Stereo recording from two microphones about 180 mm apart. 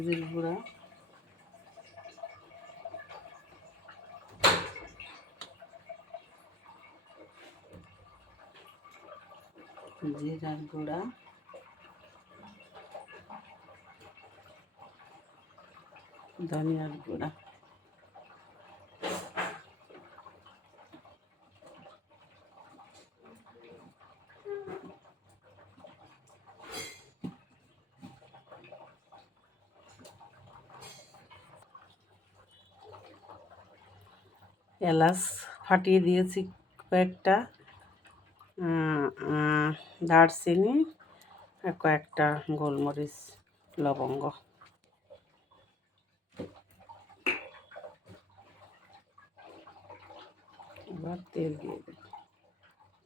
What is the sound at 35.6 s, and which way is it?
Speech, 5° left (ahead or behind).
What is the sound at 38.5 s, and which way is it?
Speech, 5° left (ahead or behind).